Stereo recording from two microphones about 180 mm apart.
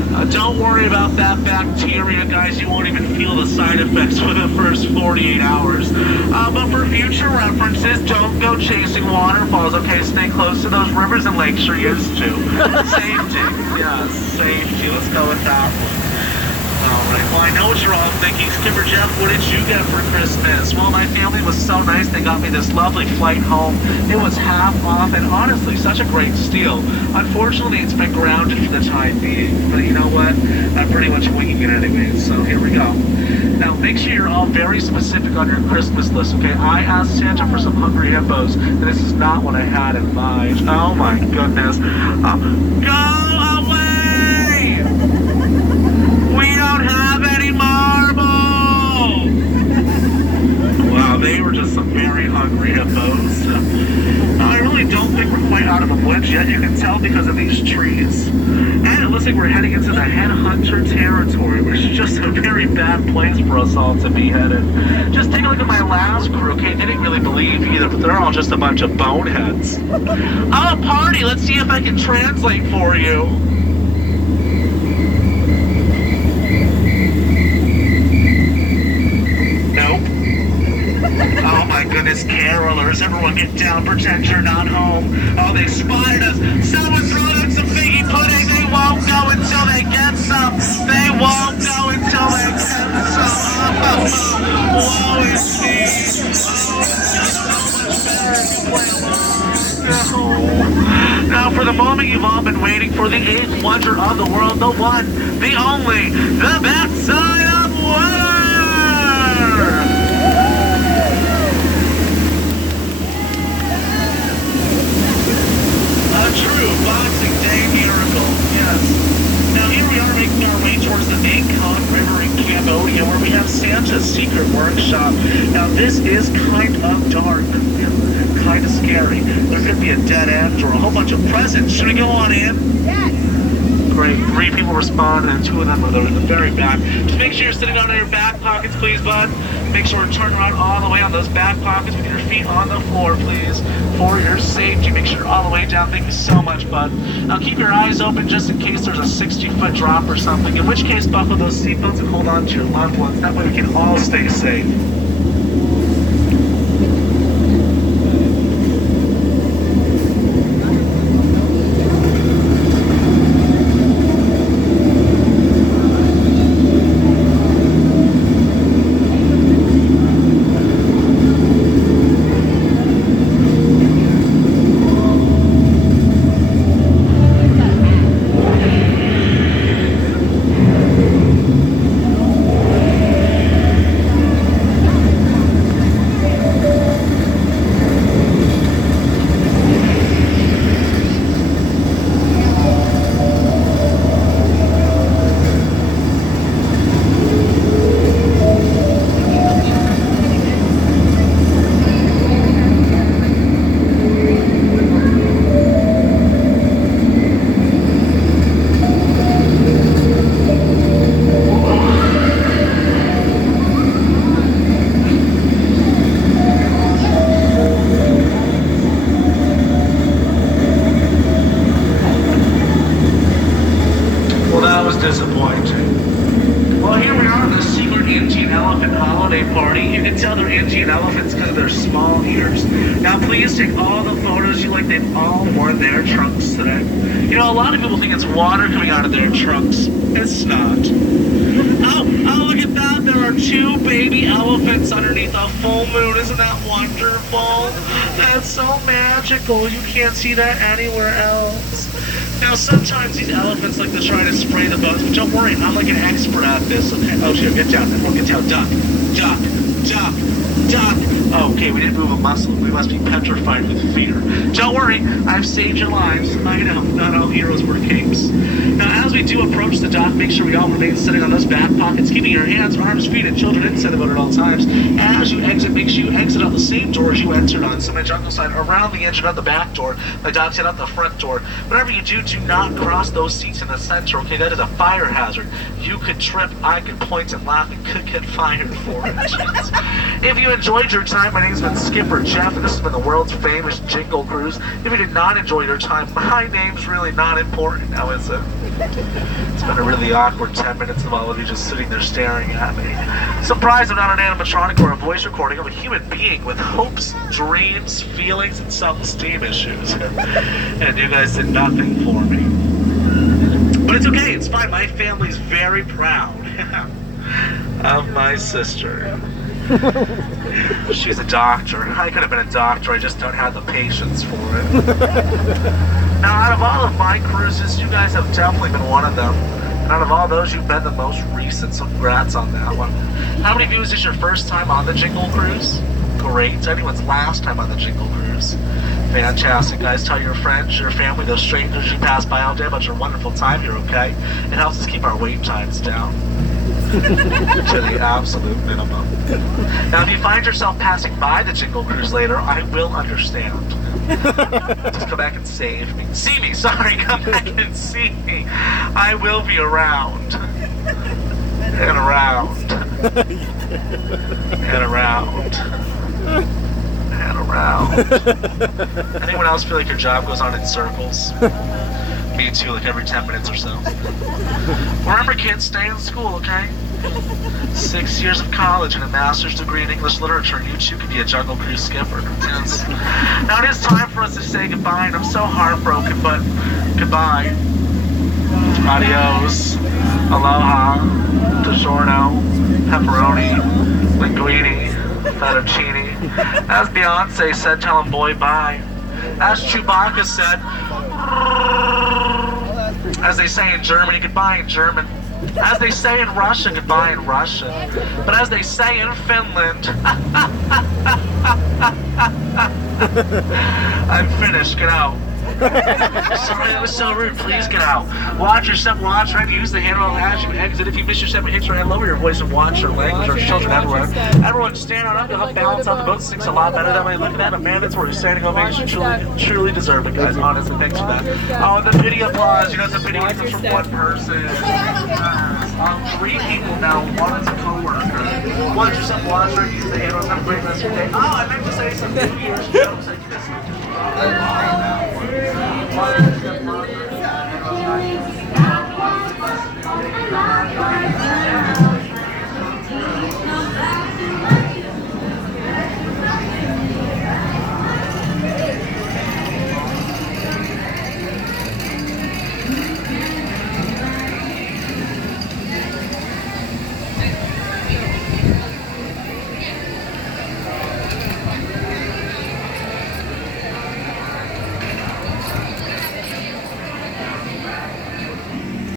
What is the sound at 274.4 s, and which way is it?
Speech, 35° left (ahead or behind).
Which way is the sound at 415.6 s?
30° left (ahead or behind).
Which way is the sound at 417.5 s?
15° left (ahead or behind).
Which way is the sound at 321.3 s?
5° left (ahead or behind).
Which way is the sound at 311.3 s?
40° right (ahead or behind).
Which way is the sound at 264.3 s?
Centre (ahead or behind).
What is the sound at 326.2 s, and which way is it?
Speech, 15° left (ahead or behind).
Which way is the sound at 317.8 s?
40° right (ahead or behind).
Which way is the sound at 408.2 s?
25° left (ahead or behind).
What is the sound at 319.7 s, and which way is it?
Speech, 20° left (ahead or behind).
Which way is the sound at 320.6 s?
35° right (ahead or behind).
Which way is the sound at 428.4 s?
25° right (ahead or behind).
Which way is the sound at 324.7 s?
35° left (ahead or behind).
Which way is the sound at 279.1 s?
30° left (ahead or behind).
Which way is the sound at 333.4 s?
25° left (ahead or behind).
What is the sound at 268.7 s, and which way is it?
Speech, 45° left (ahead or behind).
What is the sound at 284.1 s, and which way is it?
Speech, 30° left (ahead or behind).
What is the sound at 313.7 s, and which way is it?
Speech, 45° right (ahead or behind).